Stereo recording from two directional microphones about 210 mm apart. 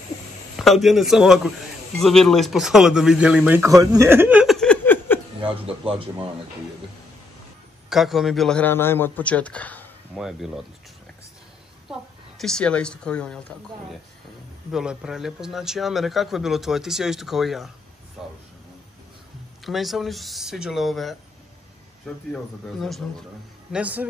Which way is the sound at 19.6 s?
Centre (ahead or behind).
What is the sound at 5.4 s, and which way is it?
Speech, 25° right (ahead or behind).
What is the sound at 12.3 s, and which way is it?
A man's voice, 5° left (ahead or behind).